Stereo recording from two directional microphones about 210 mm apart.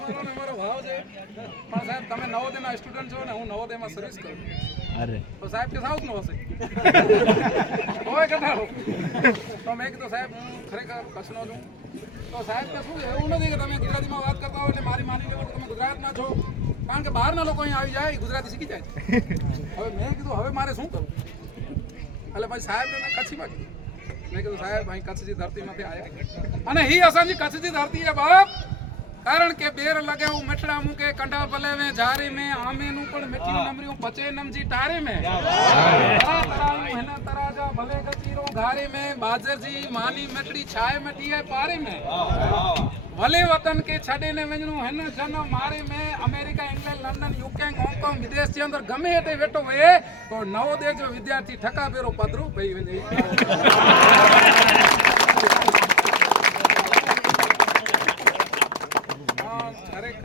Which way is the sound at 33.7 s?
15° right (ahead or behind).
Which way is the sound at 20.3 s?
15° right (ahead or behind).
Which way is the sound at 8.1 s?
10° right (ahead or behind).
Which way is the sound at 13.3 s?
25° left (ahead or behind).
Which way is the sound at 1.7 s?
15° right (ahead or behind).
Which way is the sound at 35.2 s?
15° left (ahead or behind).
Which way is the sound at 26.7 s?
5° right (ahead or behind).